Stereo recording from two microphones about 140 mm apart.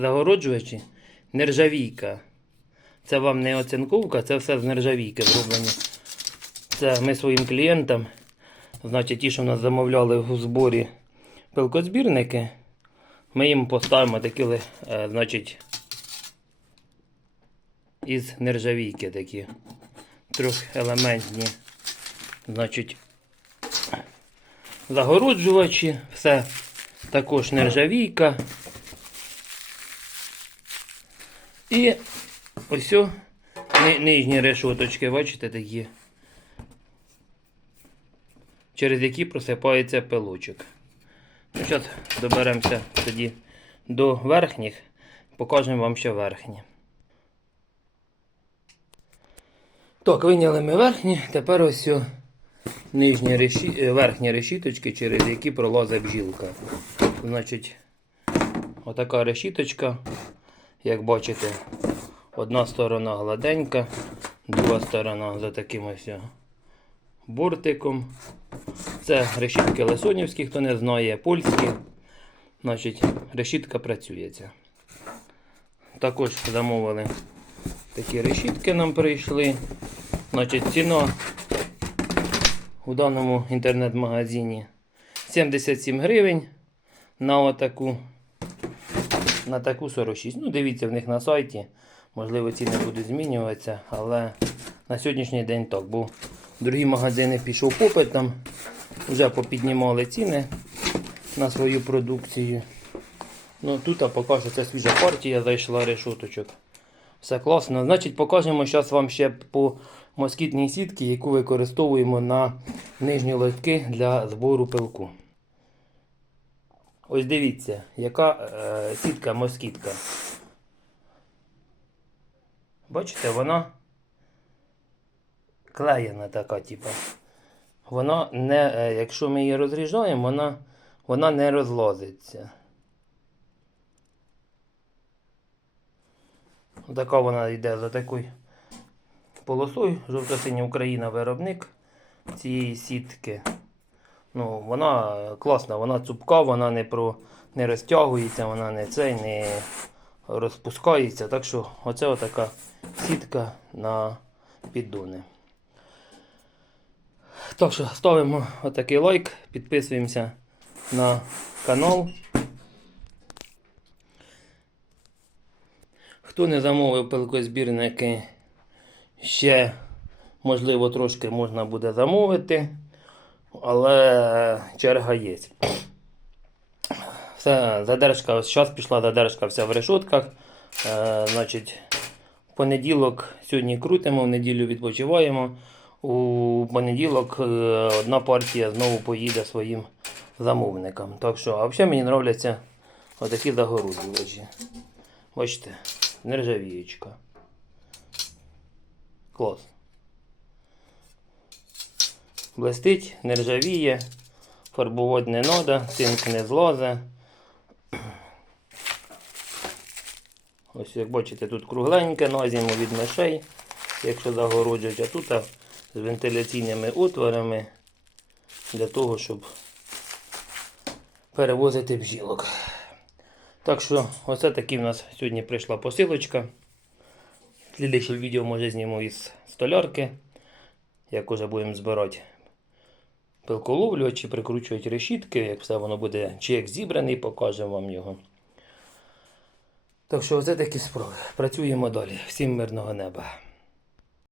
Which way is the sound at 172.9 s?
15° right (ahead or behind).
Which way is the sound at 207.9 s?
10° right (ahead or behind).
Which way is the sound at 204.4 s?
5° left (ahead or behind).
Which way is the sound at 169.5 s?
20° right (ahead or behind).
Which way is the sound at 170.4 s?
40° right (ahead or behind).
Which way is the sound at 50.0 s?
10° right (ahead or behind).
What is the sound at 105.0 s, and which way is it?
Speech, centre (ahead or behind).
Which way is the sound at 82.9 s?
25° right (ahead or behind).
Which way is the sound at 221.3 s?
15° right (ahead or behind).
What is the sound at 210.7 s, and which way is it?
Speech, 5° left (ahead or behind).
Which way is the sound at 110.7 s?
20° right (ahead or behind).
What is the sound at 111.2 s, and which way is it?
Speech, 30° right (ahead or behind).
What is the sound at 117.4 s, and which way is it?
Speech, 20° right (ahead or behind).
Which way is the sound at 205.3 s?
5° left (ahead or behind).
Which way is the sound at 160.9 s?
25° right (ahead or behind).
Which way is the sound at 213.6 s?
20° right (ahead or behind).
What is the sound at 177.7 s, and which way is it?
Speech, 25° right (ahead or behind).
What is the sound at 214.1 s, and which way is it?
Speech, 5° right (ahead or behind).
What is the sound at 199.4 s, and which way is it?
Speech, 5° left (ahead or behind).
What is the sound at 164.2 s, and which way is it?
Gasp, centre (ahead or behind).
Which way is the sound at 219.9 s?
20° right (ahead or behind).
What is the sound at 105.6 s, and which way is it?
Speech, 15° right (ahead or behind).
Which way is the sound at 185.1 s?
5° right (ahead or behind).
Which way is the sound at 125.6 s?
Centre (ahead or behind).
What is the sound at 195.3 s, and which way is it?
Speech, centre (ahead or behind).